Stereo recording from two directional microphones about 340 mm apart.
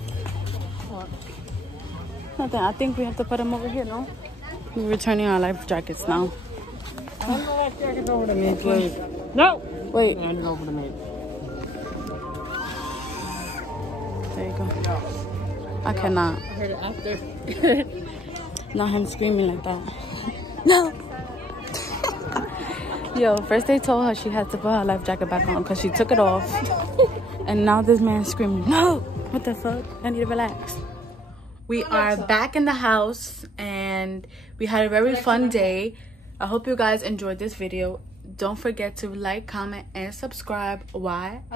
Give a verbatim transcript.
Nothing. I think we have to put them over here, no? We're returning our life jackets now. Hand the life jacket over to me, please. No! Wait. Hand it over to me. There you go. No. I cannot. I heard it after. Not him screaming like that. No! Yo, first they told her she had to put her life jacket back on because she took it off. And now this man's screaming, no! What the fuck? I need to relax. We are back in the house and we had a very fun day. I hope you guys enjoyed this video. Don't forget to like, comment, and subscribe. Why?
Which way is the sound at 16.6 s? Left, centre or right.
Centre.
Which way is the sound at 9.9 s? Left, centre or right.
Centre.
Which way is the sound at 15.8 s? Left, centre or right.
Centre.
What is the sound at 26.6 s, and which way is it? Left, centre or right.
Speech, centre.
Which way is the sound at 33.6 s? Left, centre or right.
Centre.